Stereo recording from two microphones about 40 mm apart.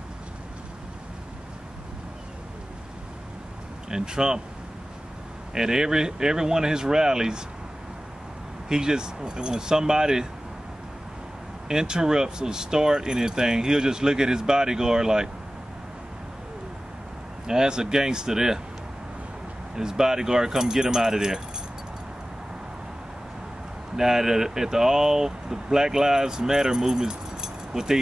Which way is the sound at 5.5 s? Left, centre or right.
Centre.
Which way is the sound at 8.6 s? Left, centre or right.
Centre.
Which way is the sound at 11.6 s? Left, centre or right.
Centre.